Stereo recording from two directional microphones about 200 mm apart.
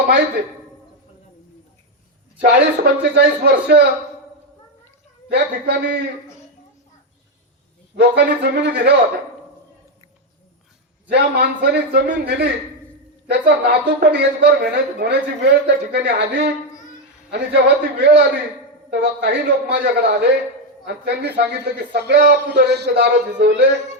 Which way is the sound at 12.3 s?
55° right (ahead or behind).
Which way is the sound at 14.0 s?
55° right (ahead or behind).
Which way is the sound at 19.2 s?
60° right (ahead or behind).